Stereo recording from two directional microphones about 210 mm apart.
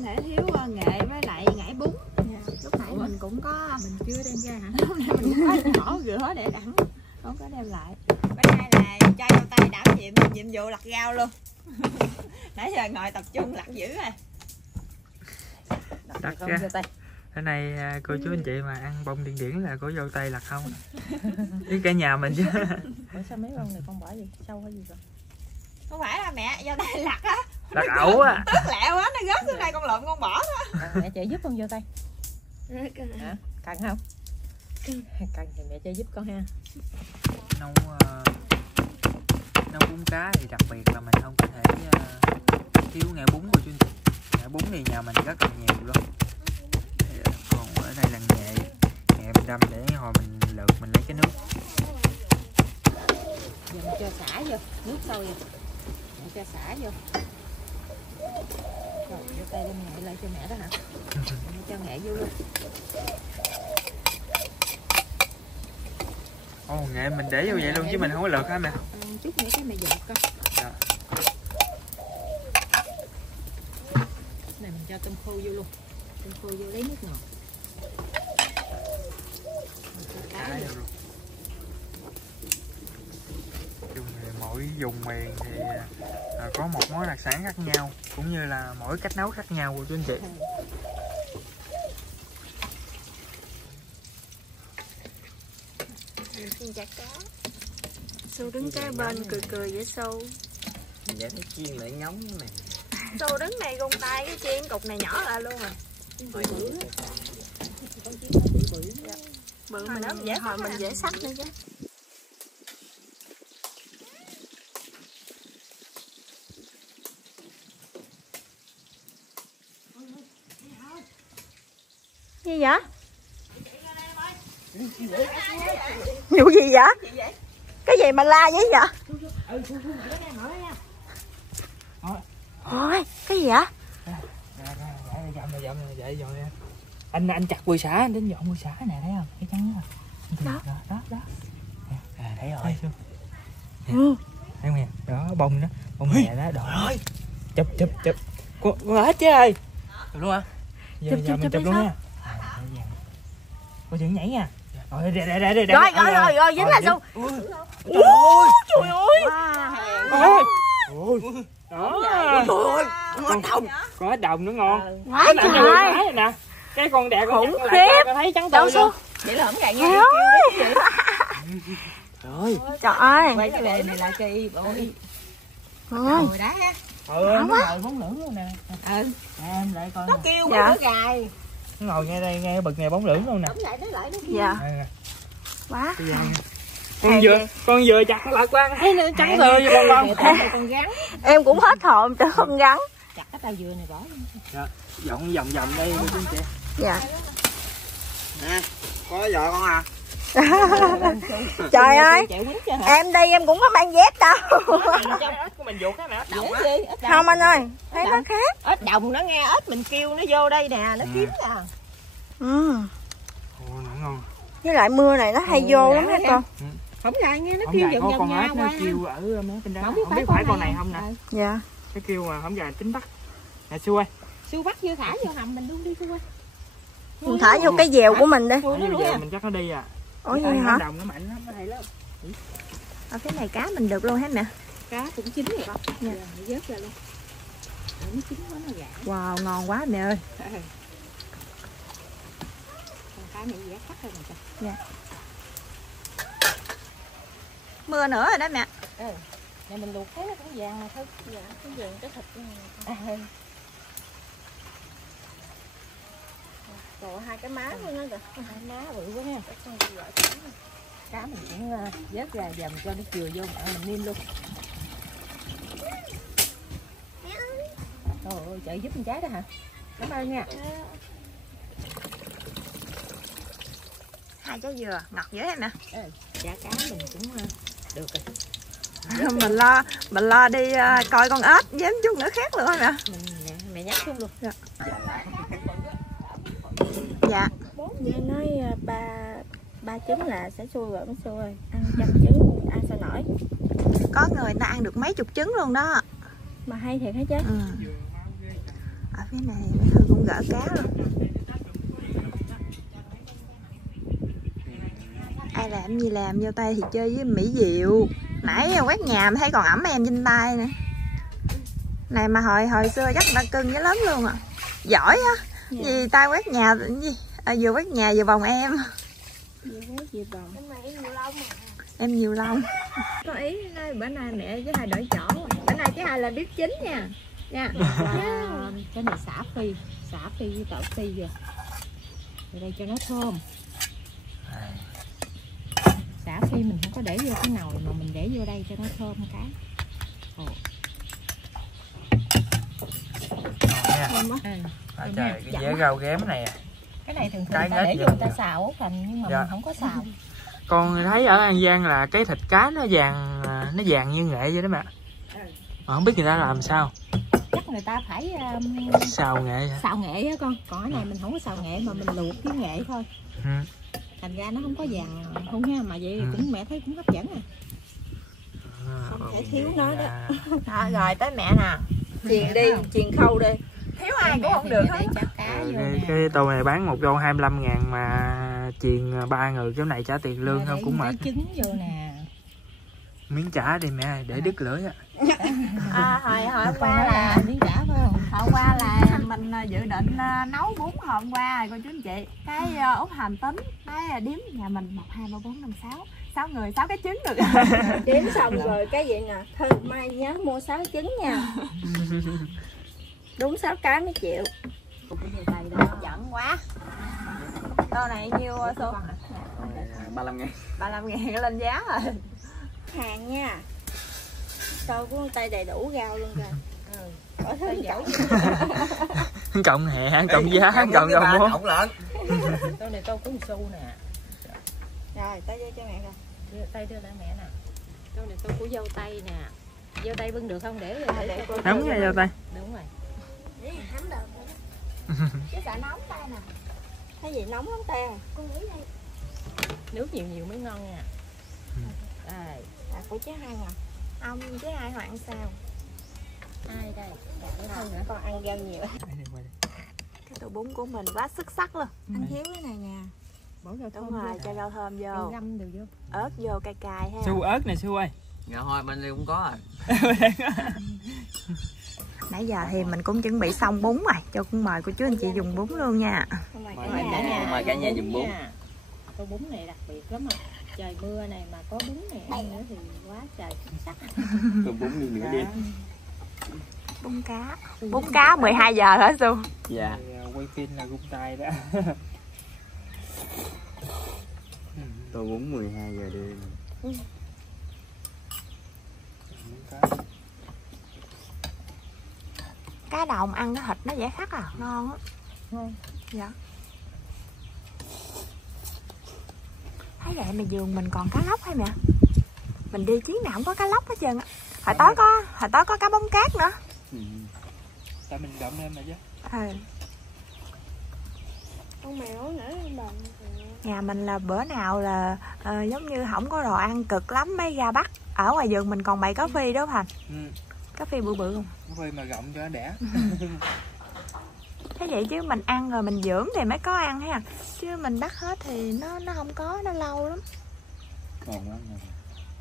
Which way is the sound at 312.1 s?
15° right (ahead or behind).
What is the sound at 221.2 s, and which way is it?
Speech, 10° right (ahead or behind).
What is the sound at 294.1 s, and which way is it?
Speech, 15° right (ahead or behind).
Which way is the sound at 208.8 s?
35° right (ahead or behind).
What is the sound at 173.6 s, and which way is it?
Speech, 50° right (ahead or behind).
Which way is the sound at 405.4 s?
10° right (ahead or behind).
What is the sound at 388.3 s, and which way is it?
Speech, 15° left (ahead or behind).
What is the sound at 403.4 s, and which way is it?
Speech, centre (ahead or behind).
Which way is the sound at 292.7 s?
Centre (ahead or behind).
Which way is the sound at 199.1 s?
Centre (ahead or behind).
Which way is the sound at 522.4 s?
15° right (ahead or behind).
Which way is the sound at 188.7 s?
10° right (ahead or behind).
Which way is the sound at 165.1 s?
5° right (ahead or behind).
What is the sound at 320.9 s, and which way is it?
Speech, 45° right (ahead or behind).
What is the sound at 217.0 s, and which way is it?
Speech, 50° right (ahead or behind).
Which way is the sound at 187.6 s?
40° right (ahead or behind).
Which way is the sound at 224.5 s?
45° right (ahead or behind).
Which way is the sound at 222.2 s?
5° left (ahead or behind).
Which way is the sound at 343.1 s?
35° right (ahead or behind).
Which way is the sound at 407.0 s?
Centre (ahead or behind).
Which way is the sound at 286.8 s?
15° right (ahead or behind).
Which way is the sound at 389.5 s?
Centre (ahead or behind).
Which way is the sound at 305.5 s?
15° right (ahead or behind).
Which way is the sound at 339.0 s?
30° right (ahead or behind).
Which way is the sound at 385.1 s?
40° left (ahead or behind).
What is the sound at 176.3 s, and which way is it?
Speech, 50° right (ahead or behind).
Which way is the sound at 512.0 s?
15° right (ahead or behind).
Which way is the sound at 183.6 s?
20° right (ahead or behind).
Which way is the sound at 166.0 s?
30° right (ahead or behind).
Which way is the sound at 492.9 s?
5° right (ahead or behind).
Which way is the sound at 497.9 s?
15° right (ahead or behind).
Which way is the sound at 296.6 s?
Centre (ahead or behind).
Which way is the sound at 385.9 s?
20° left (ahead or behind).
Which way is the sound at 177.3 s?
15° right (ahead or behind).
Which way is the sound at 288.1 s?
5° right (ahead or behind).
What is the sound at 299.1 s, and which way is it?
Speech, 15° right (ahead or behind).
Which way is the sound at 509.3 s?
10° right (ahead or behind).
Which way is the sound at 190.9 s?
5° right (ahead or behind).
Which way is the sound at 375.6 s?
10° right (ahead or behind).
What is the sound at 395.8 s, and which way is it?
Speech, centre (ahead or behind).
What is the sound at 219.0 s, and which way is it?
Speech, centre (ahead or behind).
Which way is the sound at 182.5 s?
20° right (ahead or behind).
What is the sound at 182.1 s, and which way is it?
Speech, 5° right (ahead or behind).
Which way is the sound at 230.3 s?
10° right (ahead or behind).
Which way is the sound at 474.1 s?
15° right (ahead or behind).